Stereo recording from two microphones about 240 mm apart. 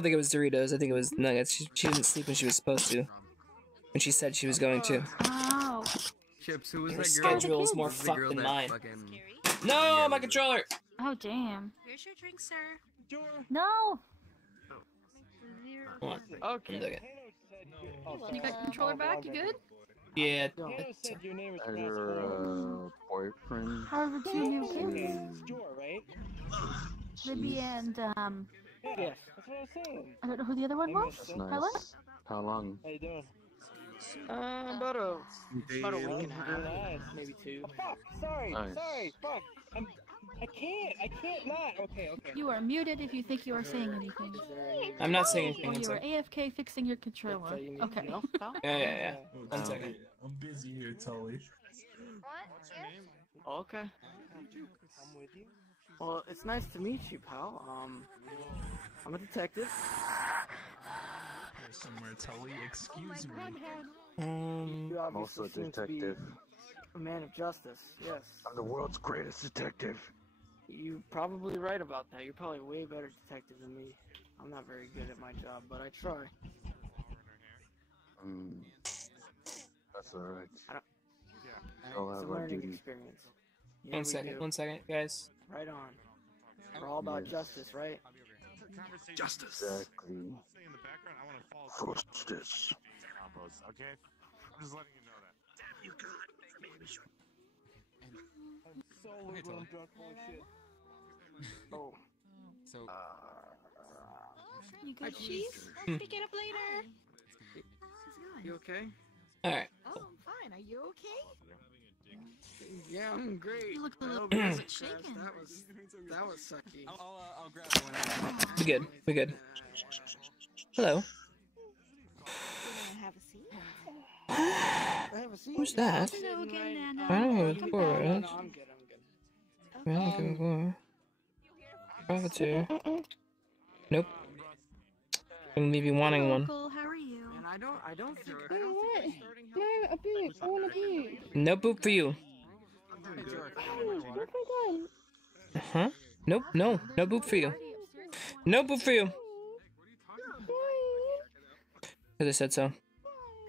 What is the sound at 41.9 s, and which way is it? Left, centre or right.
Speech, left.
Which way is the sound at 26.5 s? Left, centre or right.
Left.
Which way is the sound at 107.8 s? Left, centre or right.
Left.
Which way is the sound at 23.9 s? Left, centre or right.
Centre.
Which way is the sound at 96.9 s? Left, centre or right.
Right.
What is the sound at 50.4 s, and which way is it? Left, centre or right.
Speech, centre.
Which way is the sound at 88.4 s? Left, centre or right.
Right.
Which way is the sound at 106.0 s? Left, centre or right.
Left.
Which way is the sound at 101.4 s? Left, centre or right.
Left.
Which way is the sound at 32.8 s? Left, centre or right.
Left.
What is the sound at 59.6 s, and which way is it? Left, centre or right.
Speech, right.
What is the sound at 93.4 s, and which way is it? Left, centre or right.
A man's voice, centre.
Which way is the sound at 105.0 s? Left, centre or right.
Left.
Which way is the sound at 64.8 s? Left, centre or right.
Centre.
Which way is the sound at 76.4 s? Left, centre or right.
Left.